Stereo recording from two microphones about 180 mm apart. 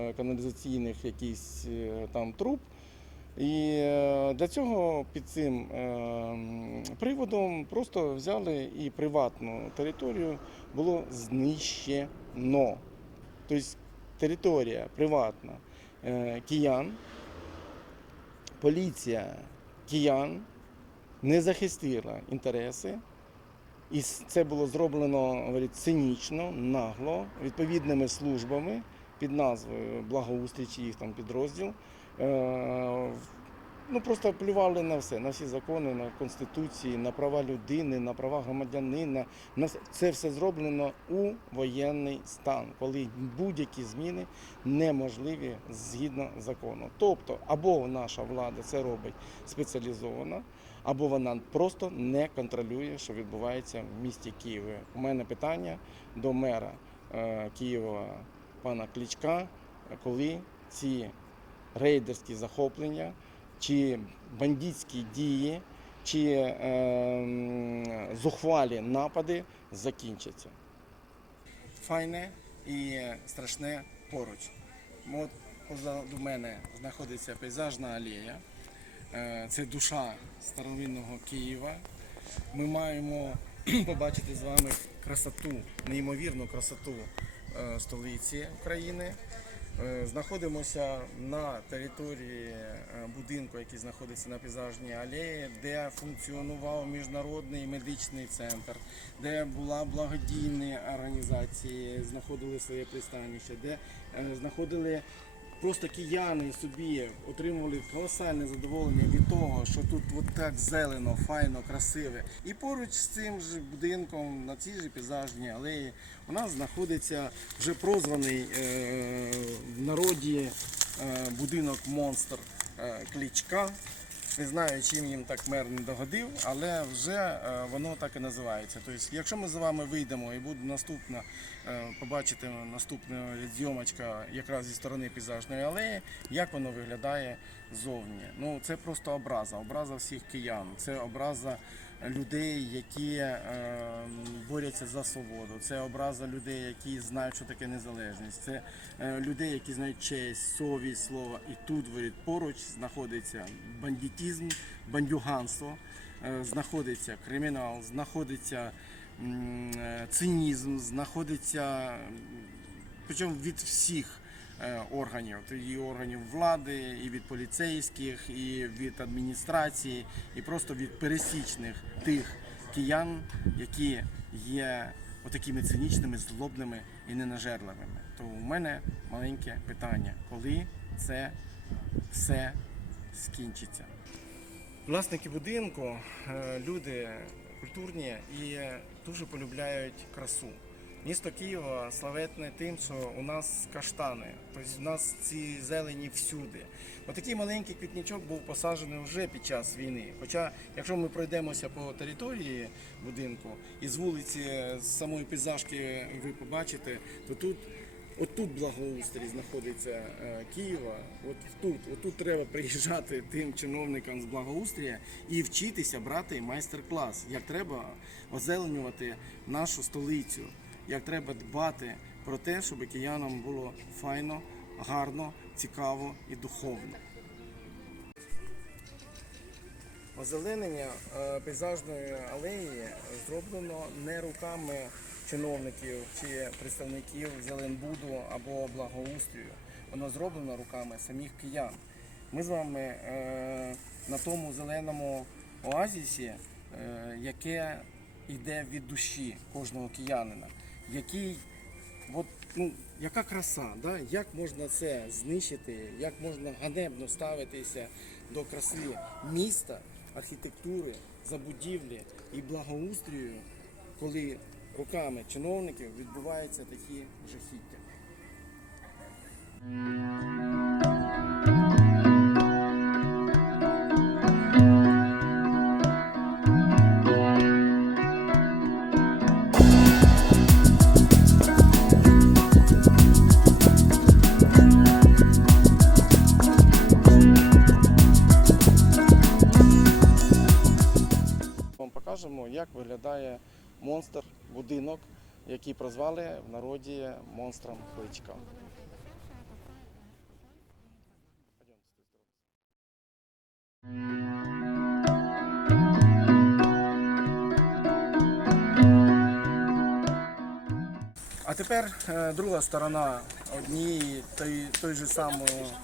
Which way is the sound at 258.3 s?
20° left (ahead or behind).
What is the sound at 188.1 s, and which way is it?
Speech, 10° left (ahead or behind).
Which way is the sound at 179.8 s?
Centre (ahead or behind).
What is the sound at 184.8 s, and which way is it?
Speech, 10° left (ahead or behind).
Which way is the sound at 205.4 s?
60° right (ahead or behind).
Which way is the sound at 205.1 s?
30° right (ahead or behind).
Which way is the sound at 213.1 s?
90° right.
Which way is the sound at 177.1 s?
5° left (ahead or behind).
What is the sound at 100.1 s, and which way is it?
Speech, centre (ahead or behind).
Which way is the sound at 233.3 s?
Centre (ahead or behind).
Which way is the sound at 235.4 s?
5° right (ahead or behind).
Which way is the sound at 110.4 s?
10° left (ahead or behind).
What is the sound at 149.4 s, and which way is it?
Speech, 15° right (ahead or behind).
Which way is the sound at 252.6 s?
60° left (ahead or behind).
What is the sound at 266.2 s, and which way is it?
Speech, 15° left (ahead or behind).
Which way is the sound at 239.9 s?
5° left (ahead or behind).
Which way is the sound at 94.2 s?
10° left (ahead or behind).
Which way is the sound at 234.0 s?
15° left (ahead or behind).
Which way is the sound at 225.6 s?
15° right (ahead or behind).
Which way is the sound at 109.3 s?
5° right (ahead or behind).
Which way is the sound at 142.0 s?
15° right (ahead or behind).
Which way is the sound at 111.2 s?
15° right (ahead or behind).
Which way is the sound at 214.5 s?
20° right (ahead or behind).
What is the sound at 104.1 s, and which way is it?
Speech, 40° left (ahead or behind).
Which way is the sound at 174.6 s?
5° left (ahead or behind).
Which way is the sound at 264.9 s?
45° left (ahead or behind).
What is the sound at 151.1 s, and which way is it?
Speech, centre (ahead or behind).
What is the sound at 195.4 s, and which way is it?
Speech, 15° right (ahead or behind).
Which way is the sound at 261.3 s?
35° left (ahead or behind).